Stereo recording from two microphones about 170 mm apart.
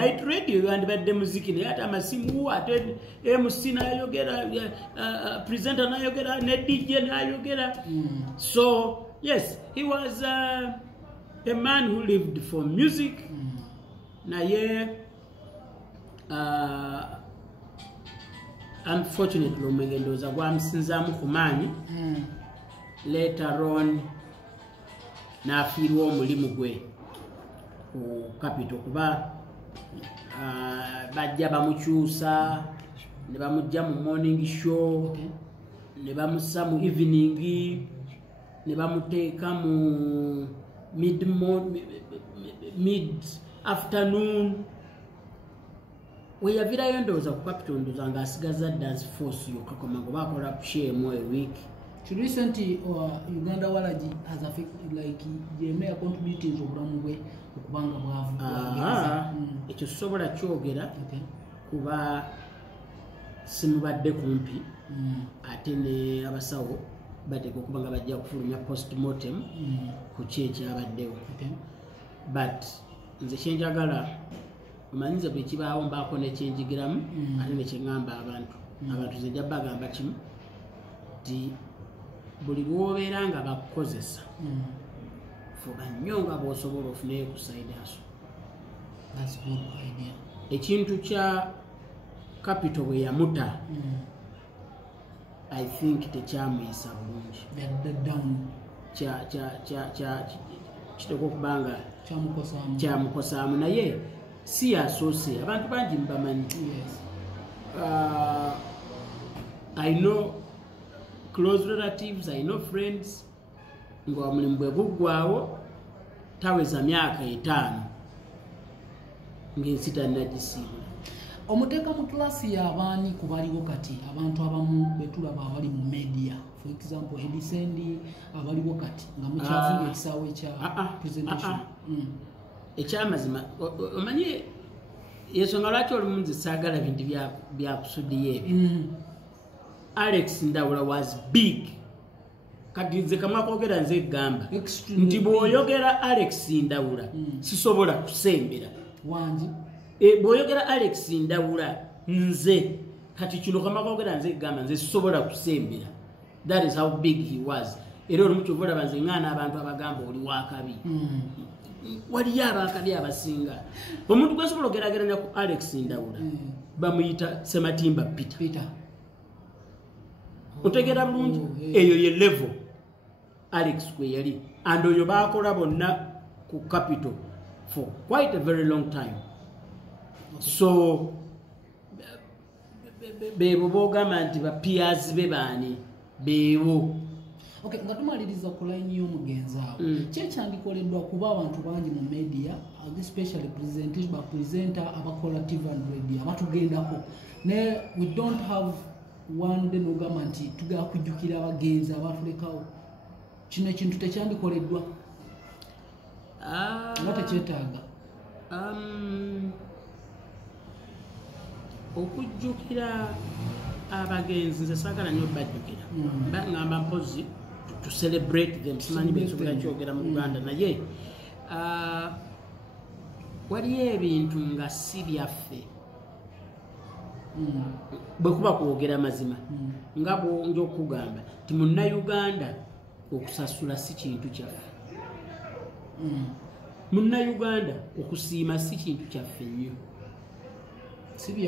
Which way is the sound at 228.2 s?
5° right (ahead or behind).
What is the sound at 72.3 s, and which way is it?
Speech, 5° right (ahead or behind).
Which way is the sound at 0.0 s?
Centre (ahead or behind).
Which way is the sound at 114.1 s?
5° right (ahead or behind).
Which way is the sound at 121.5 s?
65° right (ahead or behind).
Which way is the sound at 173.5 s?
Centre (ahead or behind).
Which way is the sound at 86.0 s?
5° right (ahead or behind).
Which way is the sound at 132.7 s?
Centre (ahead or behind).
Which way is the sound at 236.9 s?
Centre (ahead or behind).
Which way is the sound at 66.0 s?
Centre (ahead or behind).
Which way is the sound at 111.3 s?
Centre (ahead or behind).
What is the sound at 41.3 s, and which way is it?
Speech, centre (ahead or behind).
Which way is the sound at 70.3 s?
5° right (ahead or behind).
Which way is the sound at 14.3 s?
Centre (ahead or behind).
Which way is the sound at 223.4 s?
Centre (ahead or behind).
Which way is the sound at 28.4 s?
5° right (ahead or behind).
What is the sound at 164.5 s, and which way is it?
A man's voice, 5° right (ahead or behind).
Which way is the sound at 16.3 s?
Centre (ahead or behind).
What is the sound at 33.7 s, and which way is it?
Speech, centre (ahead or behind).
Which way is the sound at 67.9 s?
5° right (ahead or behind).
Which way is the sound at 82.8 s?
Centre (ahead or behind).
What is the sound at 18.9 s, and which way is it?
A woman's voice, centre (ahead or behind).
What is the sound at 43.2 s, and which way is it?
A woman's voice, 5° right (ahead or behind).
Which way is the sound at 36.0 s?
Centre (ahead or behind).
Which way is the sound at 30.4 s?
5° right (ahead or behind).